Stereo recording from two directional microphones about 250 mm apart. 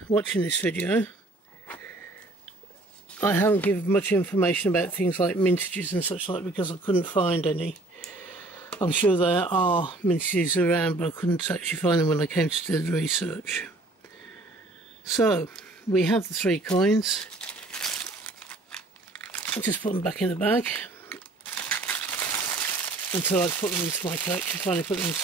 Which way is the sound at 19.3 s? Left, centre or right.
Centre.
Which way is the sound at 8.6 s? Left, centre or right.
Centre.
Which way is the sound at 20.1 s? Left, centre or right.
Centre.